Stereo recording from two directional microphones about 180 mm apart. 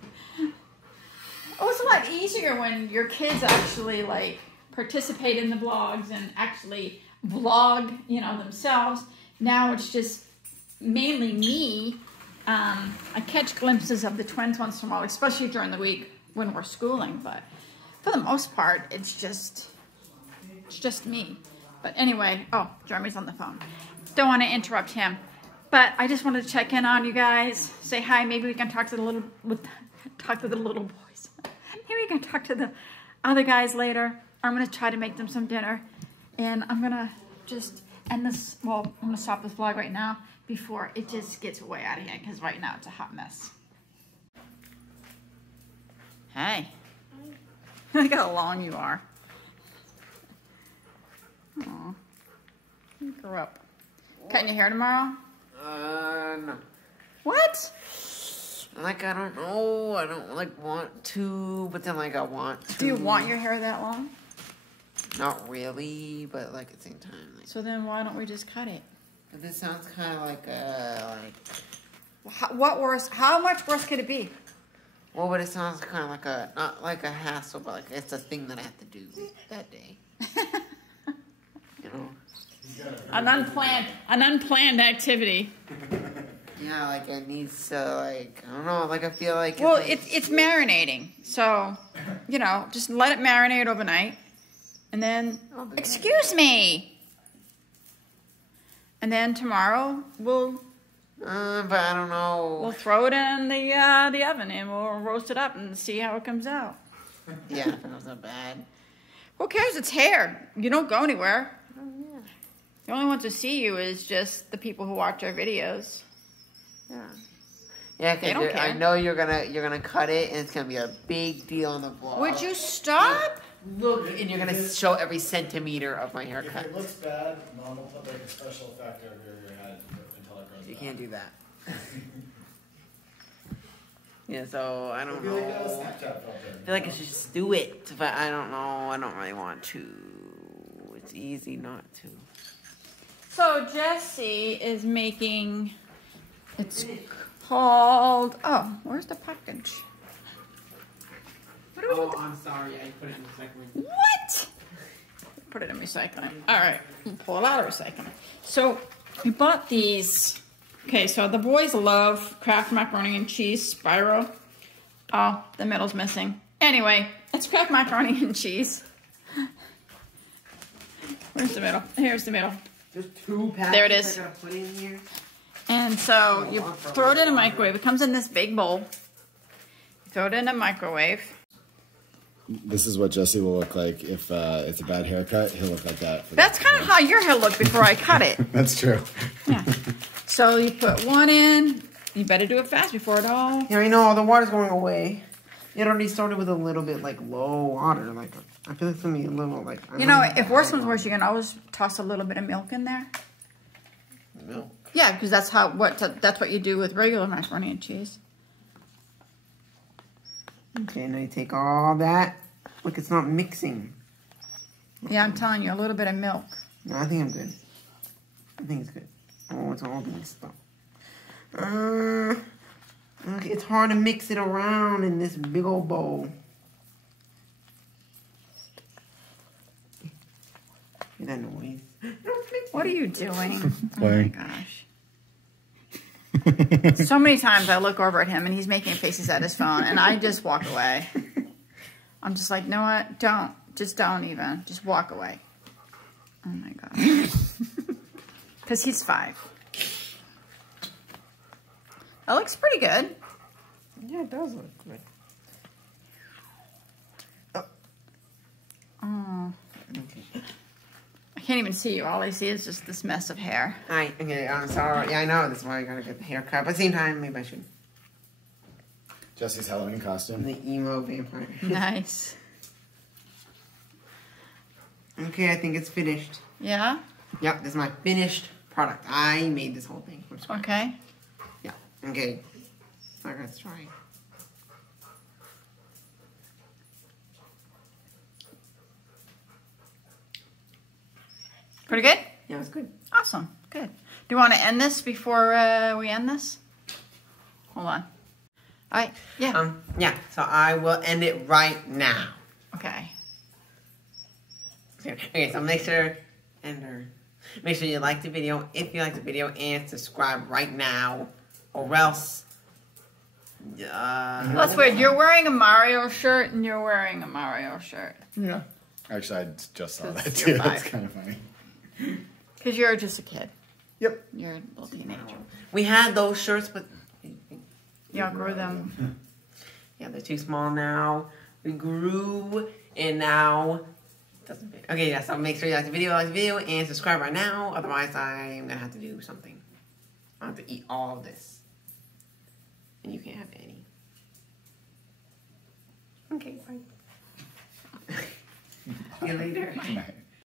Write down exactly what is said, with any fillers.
Oh, it's a lot easier when your kids actually like participate in the vlogs and actually vlog, you know, themselves. Now it's just mainly me. Um, I catch glimpses of the twins once in a while, especially during the week when we're schooling. But for the most part, it's just it's just me. But anyway, oh, Jeremy's on the phone. Don't want to interrupt him. But I just wanted to check in on you guys. Say hi. Maybe we can talk to the little talk to the little boys. Maybe we can talk to the other guys later. I'm gonna try to make them some dinner, and I'm gonna just end this. Well, I'm gonna stop this vlog right now before it just gets way out of here, because right now it's a hot mess. Hey, look how long you are. Aw, you grew up. Cutting your hair tomorrow? Uh, no. What? Like, I don't know. I don't, like, want to, but then, like, I want to. Do you want your hair that long? Not really, but, like, at the same time. Like, so then why don't we just cut it? This sounds kind of like, uh, like... How, what worse? How much worse could it be? Well, but it sounds kind of like a, not like a hassle, but, like, it's a thing that I have to do that day. You know? An unplanned, an unplanned activity. Yeah, like it needs to, like, I don't know, like I feel like... Well, it's, it's, it's marinating. So, you know, just let it marinate overnight. And then, oh, excuse me! And then tomorrow, we'll... Uh, but I don't know. We'll throw it in the, uh, the oven and we'll roast it up and see how it comes out. Yeah, if it was not bad. Who cares? It's hair. You don't go anywhere. Oh, yeah. The only ones to see you is just the people who watch our videos. Yeah, yeah. They don't care. I know you're gonna you're gonna cut it, and it's gonna be a big deal on the vlog. Would you stop? Look, and you're gonna show every centimeter of my haircut. If it looks bad, Mom will put like a special effect over your head until it grows. You can't do that. Yeah, so I don't know. I feel like I should just do it, but I don't know. I don't really want to. It's easy not to. So Jesse is making. It's called, oh, where's the package? What oh, I'm sorry, I put it in recycling. What? Put it in recycling. All right, we'll pull it out of recycling. So we bought these. Okay, so the boys love Kraft macaroni and cheese spiral. Oh, the middle's missing. Anyway, it's Kraft macaroni and cheese. Where's the middle? Here's the middle. There's two packages there it is. I gotta put in here. And so you throw it in a microwave. It comes in this big bowl. You throw it in a microwave. This is what Jesse will look like if uh, it's a bad haircut. He'll look like that. That's kind of how your hair looked before I cut it. That's true. Yeah. So you put one in. You better do it fast before it all... Yeah, I know. The water's going away. It already started with a little bit, like, low water. Like, I feel like it's going to be a little, like... I you know, know if worse comes worse, you can always toss a little bit of milk in there. Milk? Yeah, because that's how what that's what you do with regular macaroni and cheese. Okay, now you take all that. Look, it's not mixing. Yeah, I'm telling you, a little bit of milk. No, I think I'm good. I think it's good. Oh, it's all mixed up. Uh, okay, it's hard to mix it around in this big old bowl. Hear that noise? What are you doing? Oh my gosh. So many times I look over at him and he's making faces at his phone and I just walk away. I'm just like, no, what? Don't. Just don't even. Just walk away. Oh my gosh. Because he's five. That looks pretty good. Yeah, it does look good. Oh. Oh. Okay. I can't even see you. All I see is just this mess of hair. I, okay, I'm sorry. Yeah, I know. That's why I gotta get the haircut. But at the same time, maybe I should. Jesse's Halloween costume. The emo vampire. Nice. Okay, I think it's finished. Yeah? Yep, this is my finished product. I made this whole thing from scratch. Okay. Yeah, okay. All right, let's try it. Pretty good? Yeah, it's good. Awesome. Good. Do you want to end this before uh, we end this? Hold on. All right. Yeah. Um. Yeah. So I will end it right now. Okay. Okay. So make sure and uh, make sure you like the video if you like the video and subscribe right now, or else. Uh, That's weird. You're wearing a Mario shirt and you're wearing a Mario shirt. Yeah. Actually, I just saw that too. That's kind of funny. Because you're just a kid. Yep. You're a little teenager. We had those shirts, but... You outgrew them. Yeah, they're too small now. We grew, and now... It doesn't fit. Okay, yeah, so make sure you like the video, like the video, and subscribe right now. Otherwise, I'm going to have to do something. I have to eat all of this. And you can't have any. Okay, bye. See you later. Bye.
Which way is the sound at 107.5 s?
Centre (ahead or behind).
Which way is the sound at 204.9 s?
20° left (ahead or behind).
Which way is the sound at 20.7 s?
25° left (ahead or behind).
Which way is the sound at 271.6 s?
5° left (ahead or behind).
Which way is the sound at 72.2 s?
15° left (ahead or behind).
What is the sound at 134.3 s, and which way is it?
Speech, 5° left (ahead or behind).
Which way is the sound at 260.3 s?
35° left (ahead or behind).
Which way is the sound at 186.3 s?
5° right (ahead or behind).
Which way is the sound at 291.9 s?
5° left (ahead or behind).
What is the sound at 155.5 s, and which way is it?
Speech, 20° left (ahead or behind).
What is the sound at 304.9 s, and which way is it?
Speech, centre (ahead or behind).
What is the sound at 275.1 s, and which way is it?
Speech, 5° right (ahead or behind).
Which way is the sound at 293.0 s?
10° left (ahead or behind).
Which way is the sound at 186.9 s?
5° right (ahead or behind).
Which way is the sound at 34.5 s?
Centre (ahead or behind).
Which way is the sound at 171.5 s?
40° left (ahead or behind).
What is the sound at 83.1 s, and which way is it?
A woman's voice, 15° left (ahead or behind).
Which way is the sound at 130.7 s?
10° left (ahead or behind).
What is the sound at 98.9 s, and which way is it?
Speech, 5° left (ahead or behind).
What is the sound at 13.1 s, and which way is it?
A woman's voice, 30° left (ahead or behind).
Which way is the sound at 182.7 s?
25° right (ahead or behind).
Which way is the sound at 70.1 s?
50° right (ahead or behind).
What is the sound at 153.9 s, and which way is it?
Hiccup, 30° left (ahead or behind).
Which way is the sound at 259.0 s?
15° left (ahead or behind).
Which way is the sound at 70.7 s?
20° right (ahead or behind).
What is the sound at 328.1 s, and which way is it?
Speech, 10° left (ahead or behind).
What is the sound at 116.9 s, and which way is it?
Cricket, 5° left (ahead or behind).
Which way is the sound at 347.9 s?
5° left (ahead or behind).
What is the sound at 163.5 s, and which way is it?
Speech, 40° left (ahead or behind).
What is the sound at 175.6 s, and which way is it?
Speech, 20° left (ahead or behind).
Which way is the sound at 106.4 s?
15° right (ahead or behind).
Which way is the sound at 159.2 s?
25° left (ahead or behind).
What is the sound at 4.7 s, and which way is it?
A woman's voice, 25° left (ahead or behind).